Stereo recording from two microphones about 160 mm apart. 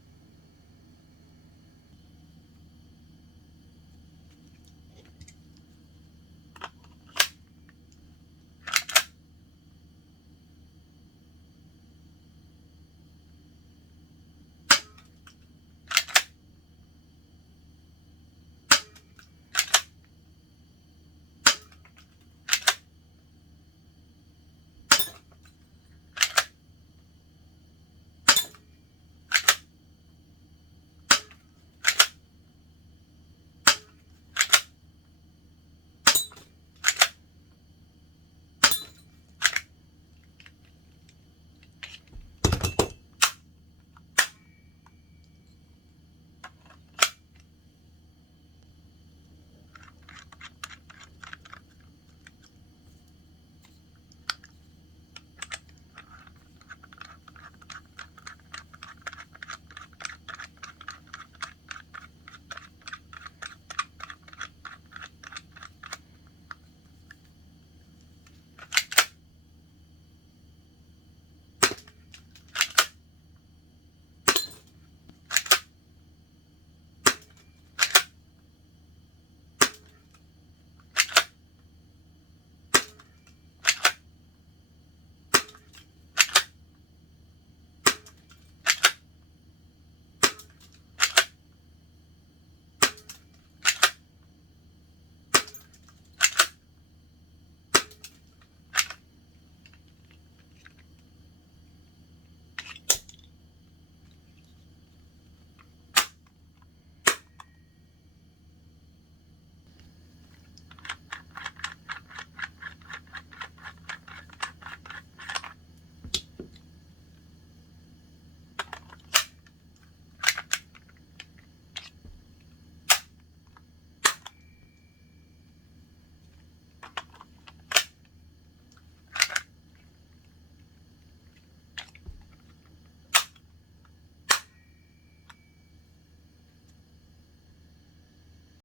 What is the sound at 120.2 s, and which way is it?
Scissors, 10° left (ahead or behind).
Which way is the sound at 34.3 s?
15° right (ahead or behind).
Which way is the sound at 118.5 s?
10° left (ahead or behind).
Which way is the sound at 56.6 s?
15° right (ahead or behind).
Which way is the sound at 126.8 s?
5° left (ahead or behind).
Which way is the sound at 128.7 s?
5° left (ahead or behind).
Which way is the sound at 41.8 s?
5° right (ahead or behind).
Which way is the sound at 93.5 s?
5° right (ahead or behind).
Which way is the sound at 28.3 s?
10° right (ahead or behind).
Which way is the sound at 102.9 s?
10° left (ahead or behind).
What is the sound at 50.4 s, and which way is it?
Computer keyboard, centre (ahead or behind).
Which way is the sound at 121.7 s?
Centre (ahead or behind).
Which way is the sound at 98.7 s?
10° right (ahead or behind).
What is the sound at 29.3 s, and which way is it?
Camera, 15° right (ahead or behind).